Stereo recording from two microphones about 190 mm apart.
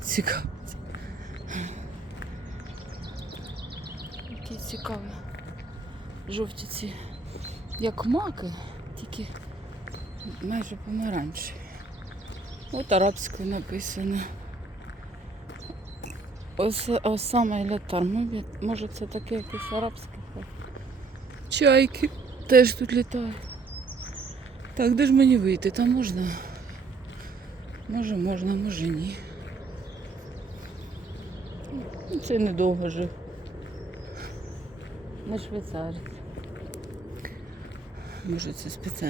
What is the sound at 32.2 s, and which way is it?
Speech, 40° right (ahead or behind).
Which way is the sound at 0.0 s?
50° right (ahead or behind).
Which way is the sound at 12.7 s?
35° right (ahead or behind).